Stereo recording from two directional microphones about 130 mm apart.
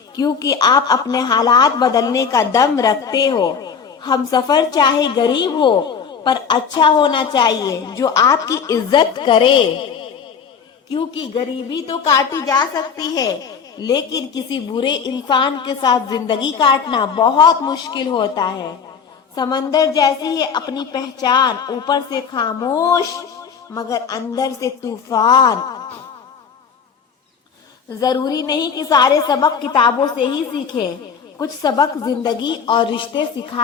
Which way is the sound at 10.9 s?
40° left (ahead or behind).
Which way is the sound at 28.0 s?
30° left (ahead or behind).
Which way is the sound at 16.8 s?
35° left (ahead or behind).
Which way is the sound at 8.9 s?
35° left (ahead or behind).